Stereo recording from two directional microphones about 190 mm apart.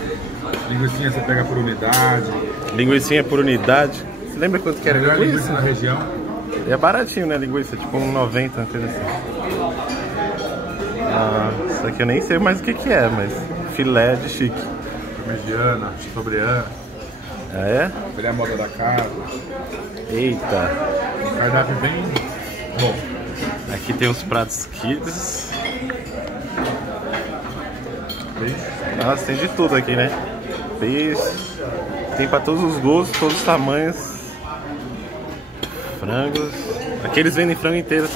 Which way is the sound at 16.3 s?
20° right (ahead or behind).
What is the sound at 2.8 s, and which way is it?
Speech, centre (ahead or behind).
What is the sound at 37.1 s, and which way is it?
Speech, 5° right (ahead or behind).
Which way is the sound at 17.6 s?
10° right (ahead or behind).